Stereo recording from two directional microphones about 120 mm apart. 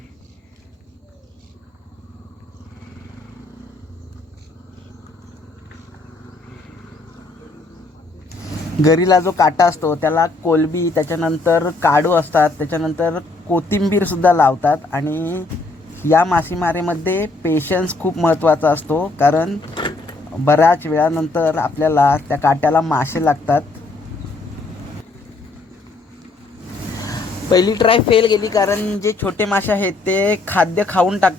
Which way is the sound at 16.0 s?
20° left (ahead or behind).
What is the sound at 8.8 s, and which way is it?
Speech, 30° left (ahead or behind).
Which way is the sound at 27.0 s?
35° left (ahead or behind).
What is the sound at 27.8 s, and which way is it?
Speech, 50° left (ahead or behind).